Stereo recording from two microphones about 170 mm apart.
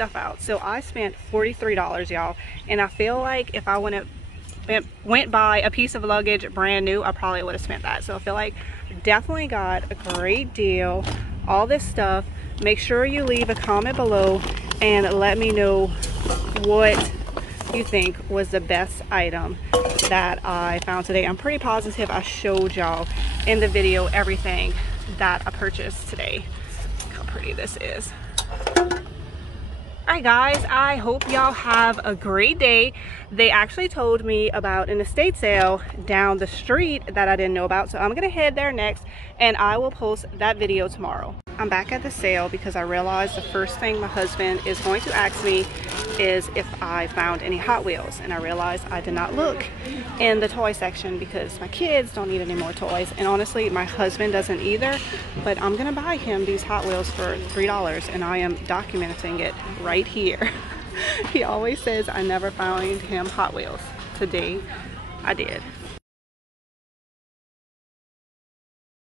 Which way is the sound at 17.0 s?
25° left (ahead or behind).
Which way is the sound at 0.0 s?
5° right (ahead or behind).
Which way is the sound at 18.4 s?
10° left (ahead or behind).